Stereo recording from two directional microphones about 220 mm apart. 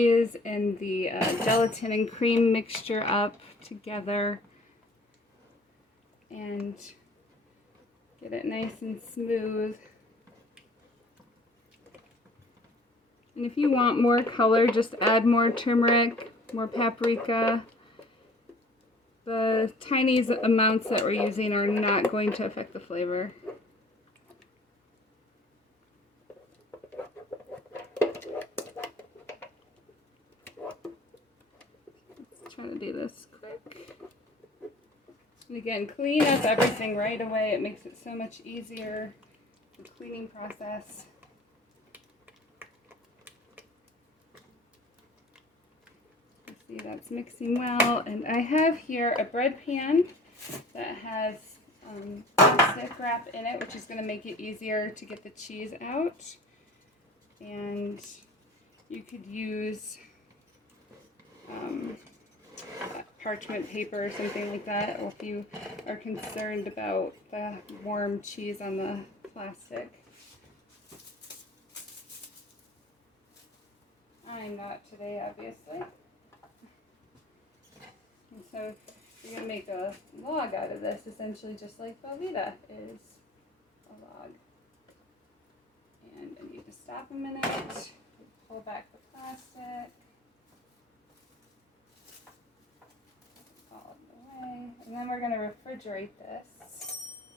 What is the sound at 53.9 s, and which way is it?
Speech, 35° left (ahead or behind).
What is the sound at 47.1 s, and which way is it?
Speech, 30° left (ahead or behind).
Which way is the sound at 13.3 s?
25° left (ahead or behind).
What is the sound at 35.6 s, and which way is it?
Speech, 35° left (ahead or behind).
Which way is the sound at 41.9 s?
5° right (ahead or behind).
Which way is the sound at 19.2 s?
25° left (ahead or behind).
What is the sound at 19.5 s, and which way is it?
Speech, 25° left (ahead or behind).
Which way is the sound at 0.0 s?
35° left (ahead or behind).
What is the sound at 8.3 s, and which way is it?
Speech, 35° left (ahead or behind).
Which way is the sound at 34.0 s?
5° left (ahead or behind).